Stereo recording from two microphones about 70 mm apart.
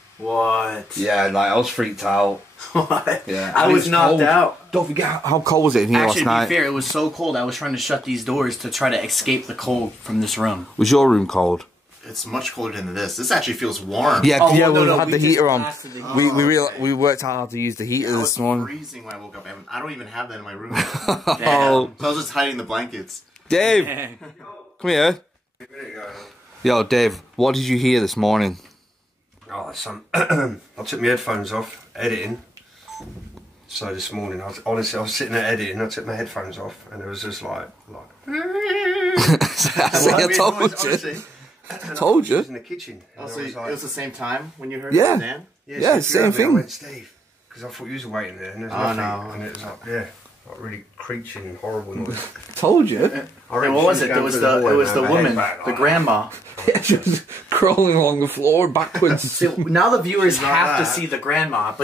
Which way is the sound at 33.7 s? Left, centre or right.
Centre.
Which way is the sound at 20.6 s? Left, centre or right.
Centre.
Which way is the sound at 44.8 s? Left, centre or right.
Right.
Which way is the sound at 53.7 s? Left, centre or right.
Centre.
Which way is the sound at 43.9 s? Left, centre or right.
Right.